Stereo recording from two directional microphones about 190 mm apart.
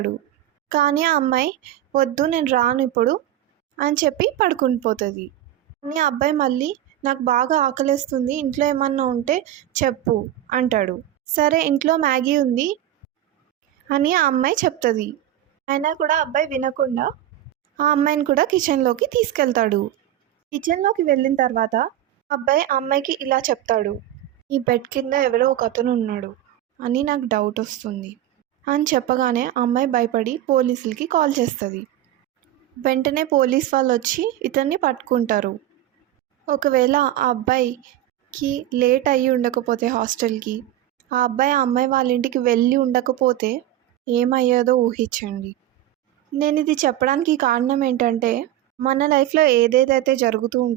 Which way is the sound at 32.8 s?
50° right (ahead or behind).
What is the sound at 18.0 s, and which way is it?
Speech, 45° right (ahead or behind).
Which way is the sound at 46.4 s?
50° right (ahead or behind).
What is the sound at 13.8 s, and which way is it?
A woman's voice, 50° right (ahead or behind).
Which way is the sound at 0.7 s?
45° right (ahead or behind).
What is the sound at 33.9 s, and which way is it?
A woman's voice, 45° right (ahead or behind).